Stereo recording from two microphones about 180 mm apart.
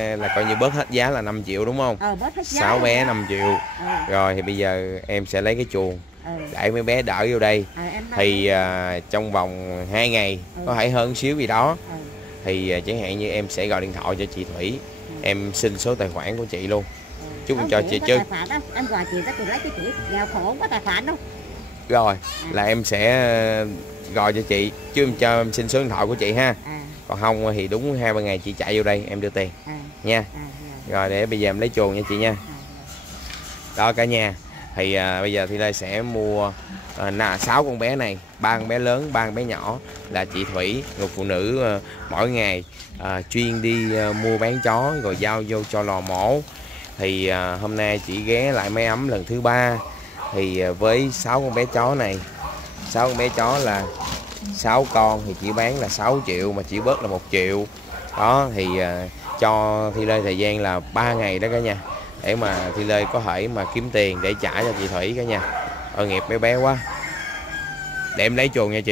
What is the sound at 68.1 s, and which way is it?
Speech, 5° left (ahead or behind).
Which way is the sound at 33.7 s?
10° left (ahead or behind).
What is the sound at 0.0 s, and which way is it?
Speech, centre (ahead or behind).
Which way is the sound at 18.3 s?
80° right.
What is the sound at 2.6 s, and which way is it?
Speech, 5° left (ahead or behind).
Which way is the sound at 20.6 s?
80° right.